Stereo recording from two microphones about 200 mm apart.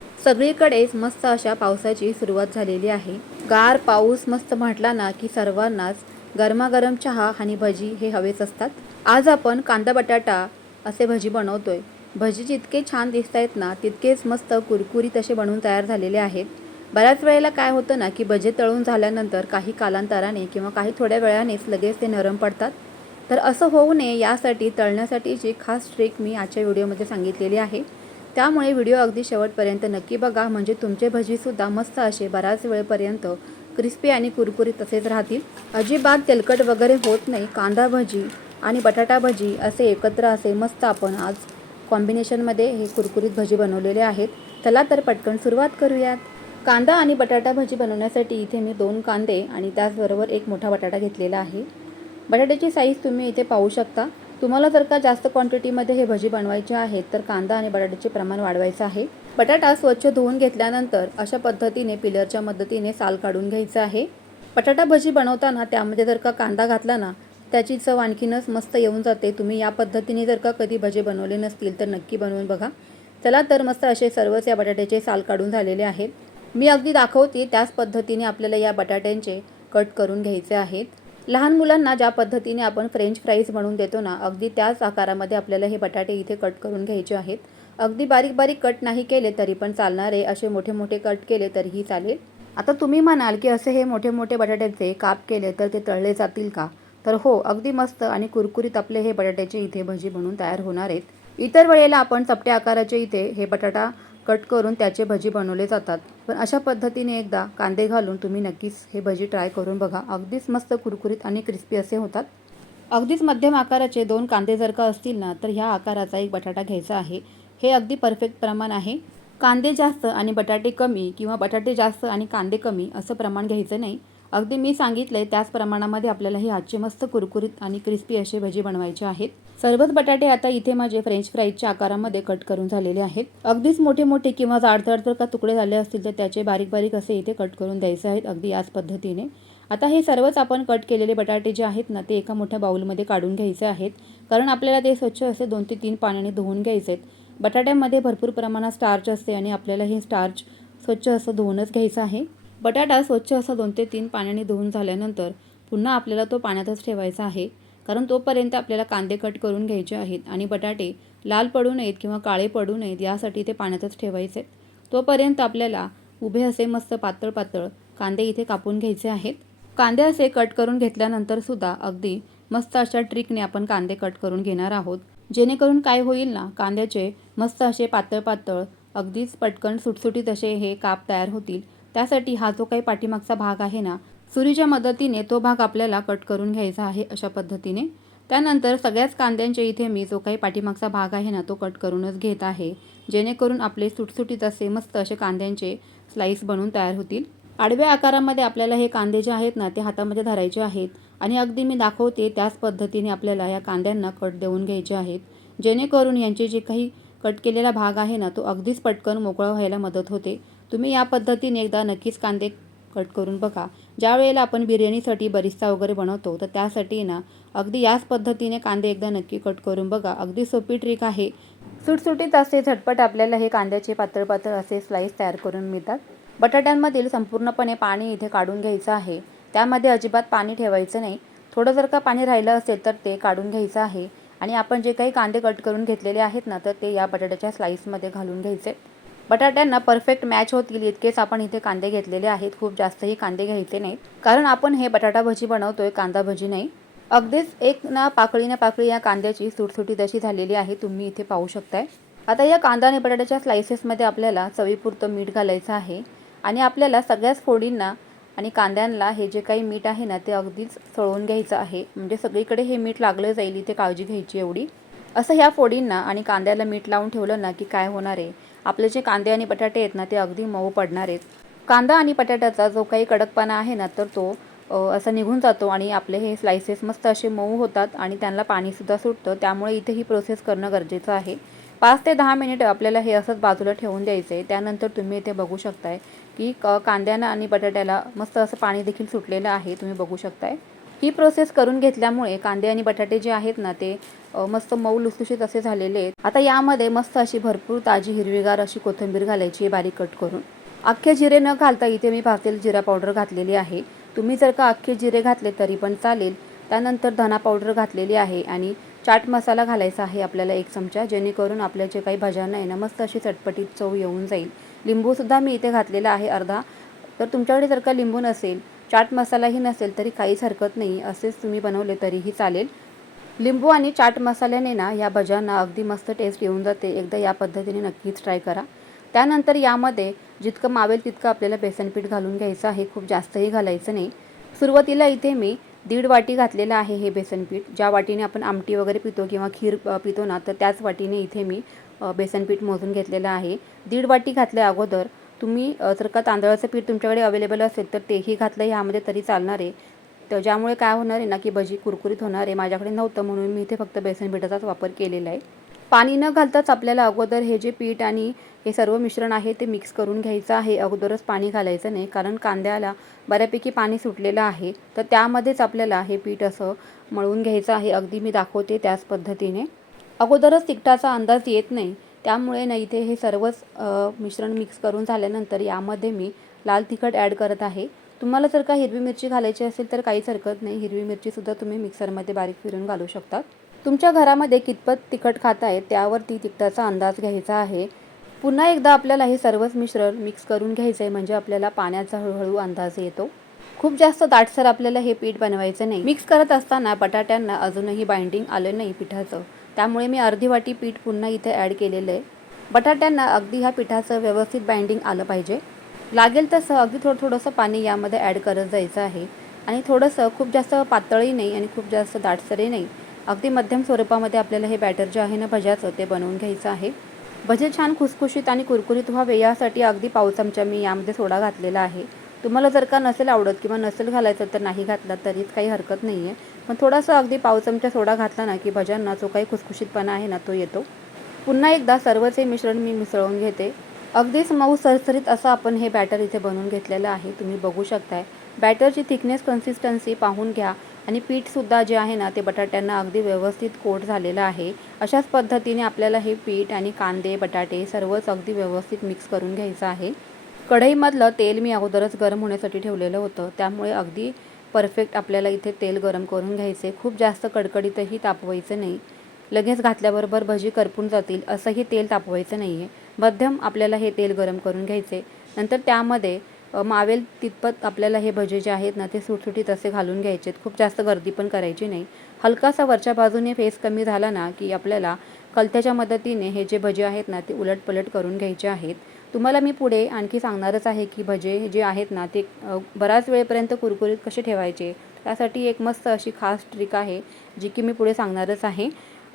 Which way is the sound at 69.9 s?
20° left (ahead or behind).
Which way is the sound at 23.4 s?
20° left (ahead or behind).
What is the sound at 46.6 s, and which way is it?
A woman's voice, 20° left (ahead or behind).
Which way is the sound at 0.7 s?
25° left (ahead or behind).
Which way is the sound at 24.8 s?
5° left (ahead or behind).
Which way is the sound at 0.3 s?
5° left (ahead or behind).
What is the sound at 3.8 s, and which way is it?
A woman's voice, 20° left (ahead or behind).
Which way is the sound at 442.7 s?
20° left (ahead or behind).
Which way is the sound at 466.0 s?
20° left (ahead or behind).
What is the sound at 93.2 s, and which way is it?
A woman's voice, 20° left (ahead or behind).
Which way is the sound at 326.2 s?
15° left (ahead or behind).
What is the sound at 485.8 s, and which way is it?
A woman's voice, 15° left (ahead or behind).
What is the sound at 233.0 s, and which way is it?
A woman's voice, 20° left (ahead or behind).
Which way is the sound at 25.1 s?
25° left (ahead or behind).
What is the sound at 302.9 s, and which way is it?
A woman's voice, 20° left (ahead or behind).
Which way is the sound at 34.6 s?
10° left (ahead or behind).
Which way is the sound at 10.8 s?
20° left (ahead or behind).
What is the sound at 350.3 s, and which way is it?
A woman's voice, 15° left (ahead or behind).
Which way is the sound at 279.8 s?
15° left (ahead or behind).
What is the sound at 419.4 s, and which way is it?
A woman's voice, 20° left (ahead or behind).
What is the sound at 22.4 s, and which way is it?
A woman's voice, 10° left (ahead or behind).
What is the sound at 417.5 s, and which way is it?
A woman's voice, 20° left (ahead or behind).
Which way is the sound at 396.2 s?
25° left (ahead or behind).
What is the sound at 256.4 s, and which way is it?
A woman's voice, 20° left (ahead or behind).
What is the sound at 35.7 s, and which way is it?
Speech, 20° left (ahead or behind).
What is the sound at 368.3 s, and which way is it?
A woman's voice, 20° left (ahead or behind).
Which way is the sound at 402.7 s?
20° left (ahead or behind).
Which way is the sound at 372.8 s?
20° left (ahead or behind).